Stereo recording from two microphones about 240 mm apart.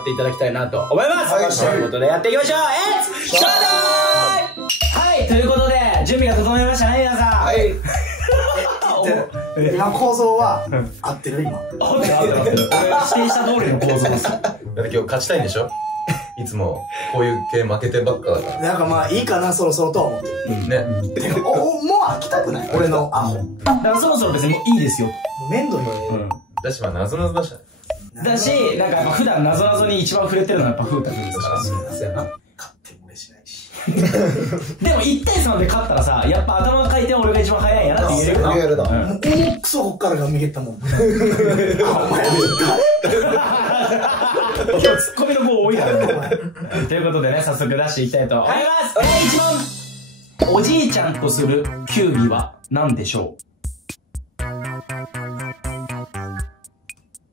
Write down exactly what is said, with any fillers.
っていただきたいなと思います。はい、ということでやっていきましょう。えっショータイム。はい、ということで準備が整いましたね、皆さん。はい。今構造は合ってる？今合ってる合ってる合ってる。指定した通りの構造です。だって今日勝ちたいんでしょ。いつもこういう系負けてばっかだから。なんかまあいいかな、そろそろとは思ってるね。おもう飽きたくない？俺のアホ。だからそろそろ別にいいですよ。面倒にだし、まあ謎々だしだし、なんかやっぱ普段謎々に一番触れてるのはやっぱ風太くんですから。そうやな。勝っても俺しないし。でもいち対さんで勝ったらさ、やっぱ頭の回転俺が一番早いやなって言えるな。言えるな。もうクソこっからが見えたもん。お前今日ツッコミの方多いな。ということでね、早速出していきたいと思います。第一問。おじいちゃんとする球技は何でしょう？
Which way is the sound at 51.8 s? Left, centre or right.
Left.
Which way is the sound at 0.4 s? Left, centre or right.
Centre.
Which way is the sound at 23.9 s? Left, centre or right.
Left.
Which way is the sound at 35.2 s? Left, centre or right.
Left.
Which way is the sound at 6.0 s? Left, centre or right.
Left.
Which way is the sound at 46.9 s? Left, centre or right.
Left.